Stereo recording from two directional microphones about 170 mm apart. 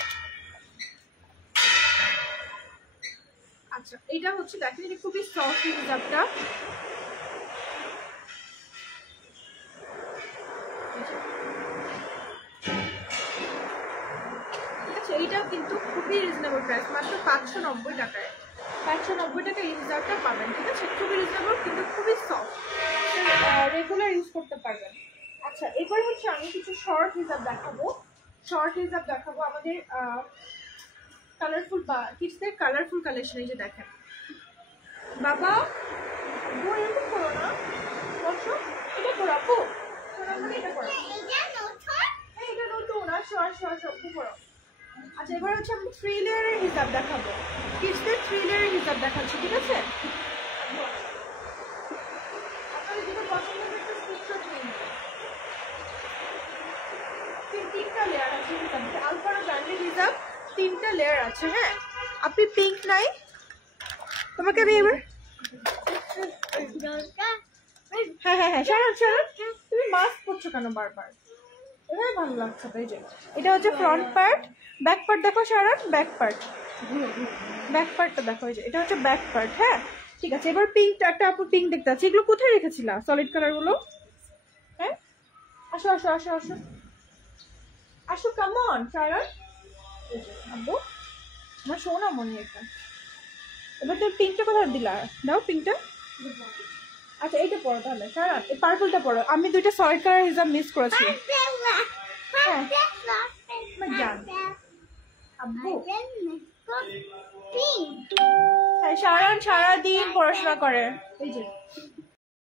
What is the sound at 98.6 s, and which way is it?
A woman's voice, 20° left (ahead or behind).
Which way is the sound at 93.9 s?
10° left (ahead or behind).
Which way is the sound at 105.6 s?
10° left (ahead or behind).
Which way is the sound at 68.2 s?
10° left (ahead or behind).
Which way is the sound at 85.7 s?
15° left (ahead or behind).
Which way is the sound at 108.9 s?
10° left (ahead or behind).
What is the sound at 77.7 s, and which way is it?
Speech, 15° left (ahead or behind).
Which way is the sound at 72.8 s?
15° left (ahead or behind).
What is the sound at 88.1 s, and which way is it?
Speech, 15° left (ahead or behind).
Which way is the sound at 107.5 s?
10° left (ahead or behind).